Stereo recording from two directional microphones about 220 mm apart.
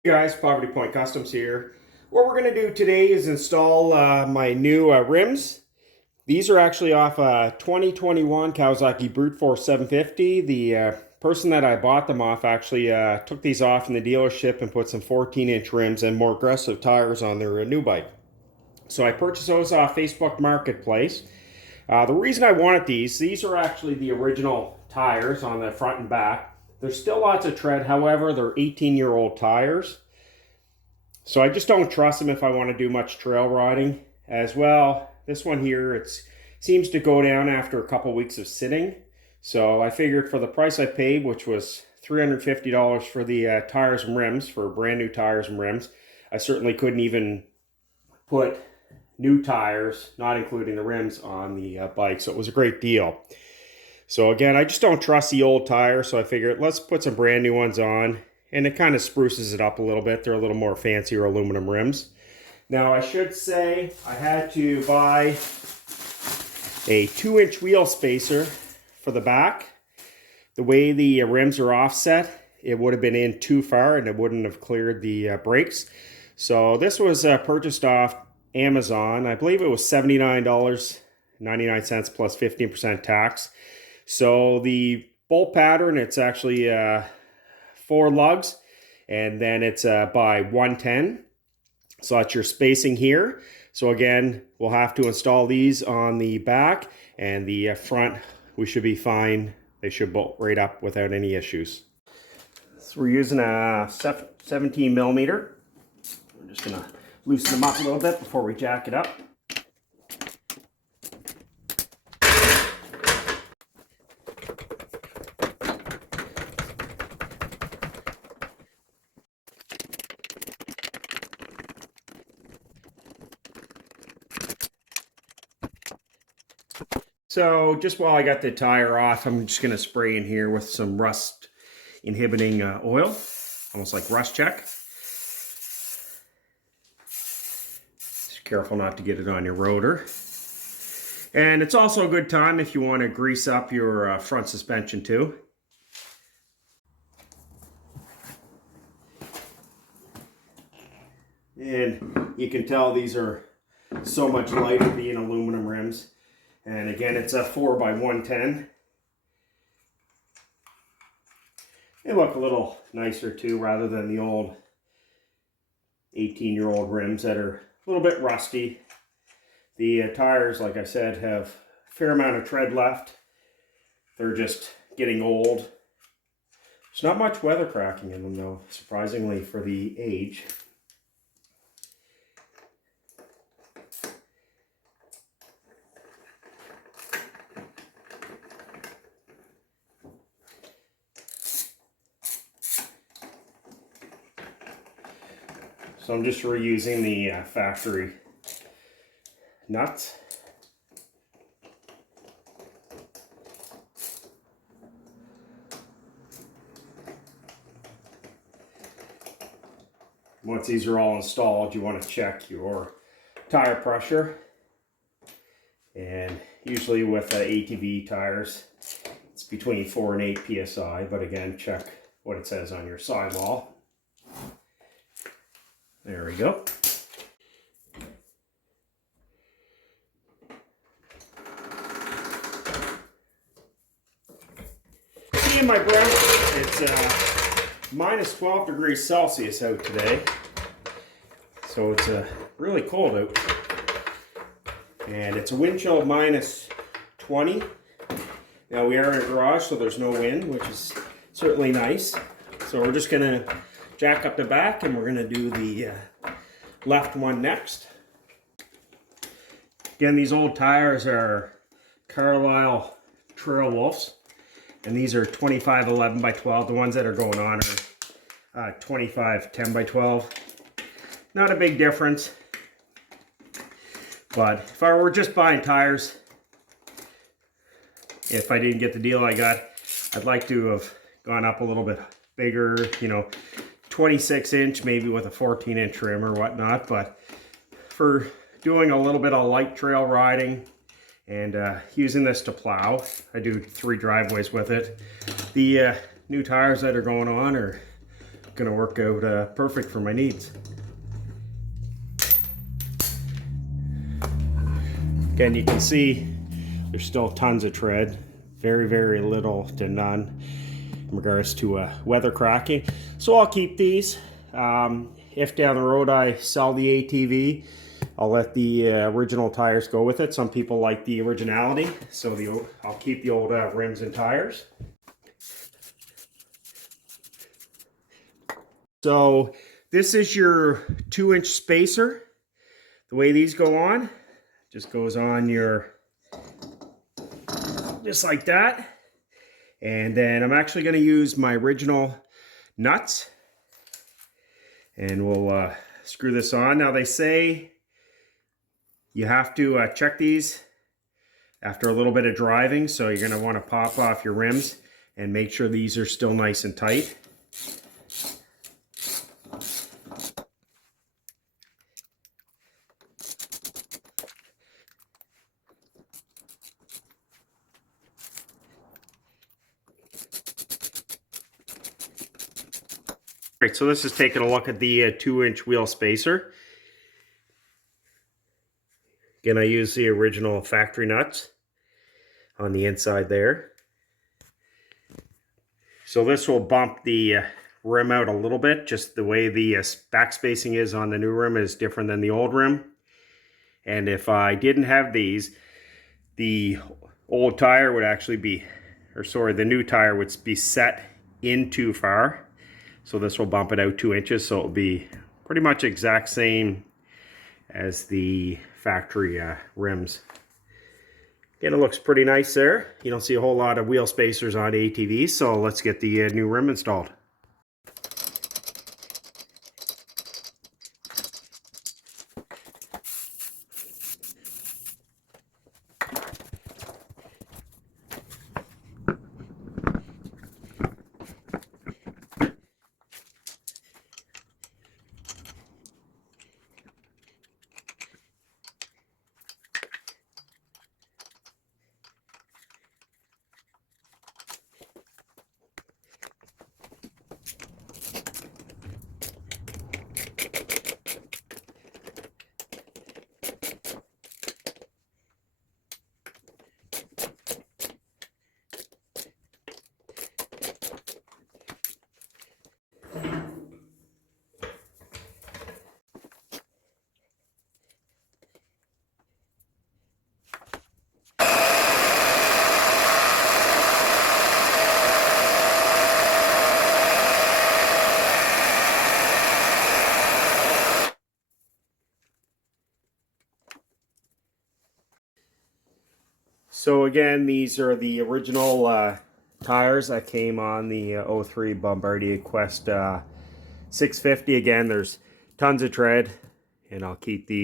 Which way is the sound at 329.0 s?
25° right (ahead or behind).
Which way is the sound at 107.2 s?
5° left (ahead or behind).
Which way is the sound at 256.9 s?
35° right (ahead or behind).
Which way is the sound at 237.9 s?
35° right (ahead or behind).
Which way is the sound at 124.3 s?
Centre (ahead or behind).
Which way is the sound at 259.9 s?
55° right (ahead or behind).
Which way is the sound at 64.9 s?
45° right (ahead or behind).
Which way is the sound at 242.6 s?
45° right (ahead or behind).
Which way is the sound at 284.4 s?
60° right (ahead or behind).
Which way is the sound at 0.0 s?
55° right (ahead or behind).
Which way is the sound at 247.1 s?
35° right (ahead or behind).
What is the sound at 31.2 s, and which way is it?
Speech, 40° right (ahead or behind).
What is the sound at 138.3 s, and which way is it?
Speech, 55° right (ahead or behind).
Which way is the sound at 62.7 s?
45° right (ahead or behind).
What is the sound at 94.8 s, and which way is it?
Speech, 40° right (ahead or behind).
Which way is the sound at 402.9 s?
5° right (ahead or behind).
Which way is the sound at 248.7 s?
35° right (ahead or behind).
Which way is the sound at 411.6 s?
15° right (ahead or behind).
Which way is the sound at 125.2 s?
Centre (ahead or behind).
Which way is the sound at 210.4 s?
40° left (ahead or behind).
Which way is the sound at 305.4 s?
50° right (ahead or behind).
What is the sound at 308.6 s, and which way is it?
Speech, 30° right (ahead or behind).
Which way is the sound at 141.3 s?
65° right (ahead or behind).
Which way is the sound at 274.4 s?
60° right (ahead or behind).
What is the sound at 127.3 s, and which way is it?
Speech, 45° right (ahead or behind).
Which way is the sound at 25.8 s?
15° right (ahead or behind).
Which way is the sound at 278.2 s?
60° right (ahead or behind).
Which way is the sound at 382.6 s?
20° right (ahead or behind).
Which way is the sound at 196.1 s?
35° left (ahead or behind).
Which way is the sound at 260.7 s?
55° right (ahead or behind).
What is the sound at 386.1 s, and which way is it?
Speech, centre (ahead or behind).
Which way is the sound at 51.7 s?
35° right (ahead or behind).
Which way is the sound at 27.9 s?
25° right (ahead or behind).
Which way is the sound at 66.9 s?
40° right (ahead or behind).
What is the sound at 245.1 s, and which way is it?
Speech, 35° right (ahead or behind).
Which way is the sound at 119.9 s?
Centre (ahead or behind).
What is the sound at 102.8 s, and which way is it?
Speech, 15° right (ahead or behind).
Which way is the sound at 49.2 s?
15° right (ahead or behind).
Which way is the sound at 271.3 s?
60° right (ahead or behind).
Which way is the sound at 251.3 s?
30° right (ahead or behind).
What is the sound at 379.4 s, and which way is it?
Speech, 25° right (ahead or behind).